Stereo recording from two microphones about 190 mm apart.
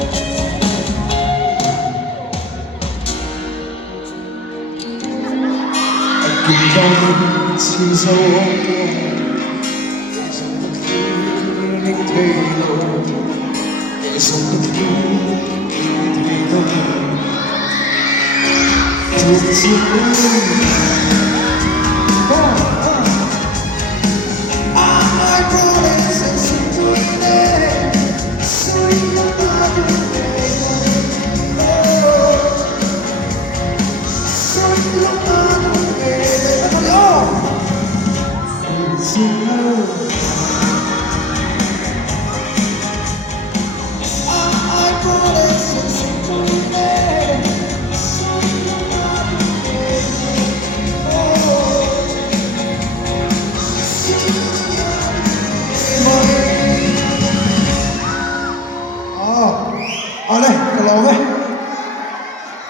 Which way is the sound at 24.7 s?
40° left (ahead or behind).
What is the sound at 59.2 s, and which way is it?
Music, 45° left (ahead or behind).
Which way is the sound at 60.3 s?
40° left (ahead or behind).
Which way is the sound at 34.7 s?
45° left (ahead or behind).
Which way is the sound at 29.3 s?
45° left (ahead or behind).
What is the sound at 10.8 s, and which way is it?
Music, 45° left (ahead or behind).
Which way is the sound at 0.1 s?
30° left (ahead or behind).